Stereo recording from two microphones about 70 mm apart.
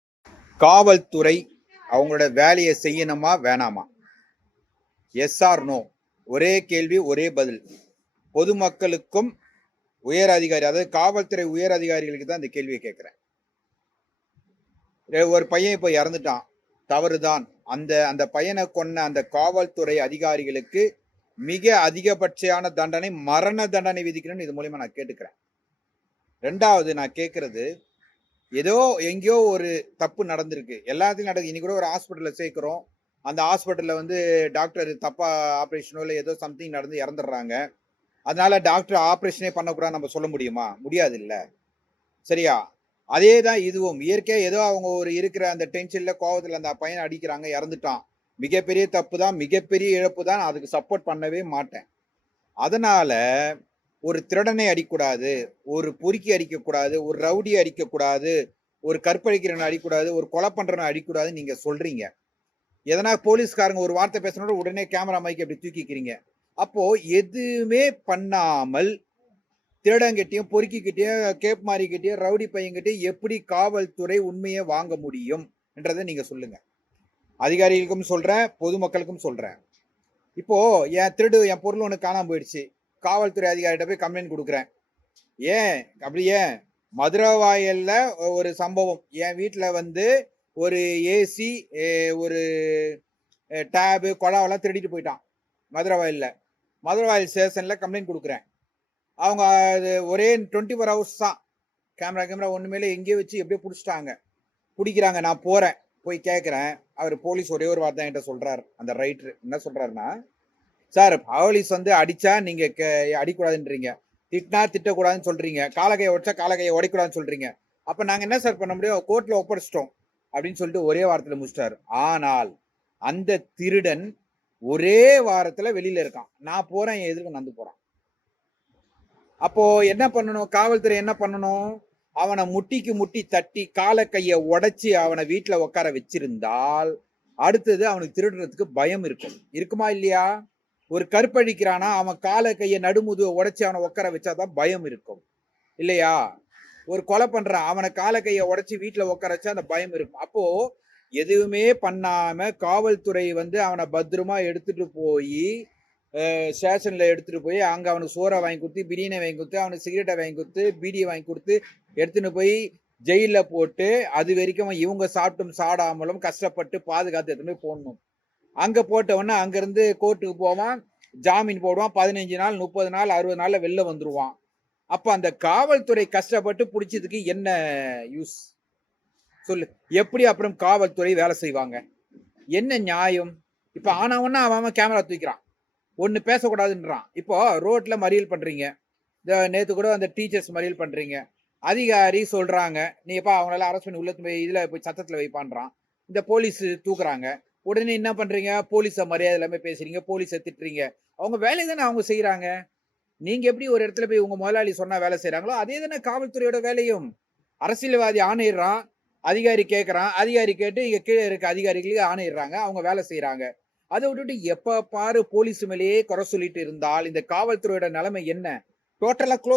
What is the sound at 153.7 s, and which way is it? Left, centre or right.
Speech, centre.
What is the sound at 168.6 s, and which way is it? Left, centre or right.
Speech, centre.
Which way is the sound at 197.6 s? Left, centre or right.
Centre.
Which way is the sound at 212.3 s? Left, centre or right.
Centre.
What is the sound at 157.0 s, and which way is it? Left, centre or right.
Speech, centre.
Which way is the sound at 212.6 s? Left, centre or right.
Centre.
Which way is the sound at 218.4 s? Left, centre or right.
Centre.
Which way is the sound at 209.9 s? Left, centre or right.
Centre.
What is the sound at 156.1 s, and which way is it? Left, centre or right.
Speech, centre.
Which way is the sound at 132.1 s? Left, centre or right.
Centre.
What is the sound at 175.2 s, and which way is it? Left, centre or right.
Speech, centre.